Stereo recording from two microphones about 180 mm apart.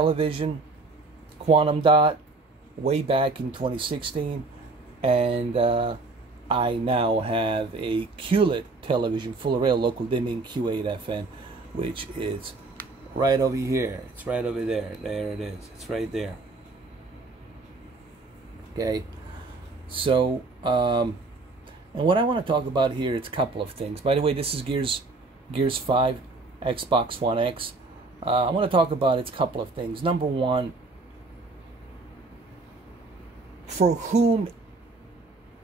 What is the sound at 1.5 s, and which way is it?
Speech, 30° right (ahead or behind).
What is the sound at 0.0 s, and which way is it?
Speech, 30° right (ahead or behind).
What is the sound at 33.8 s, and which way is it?
Speech, 35° right (ahead or behind).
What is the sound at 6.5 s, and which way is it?
Speech, 30° right (ahead or behind).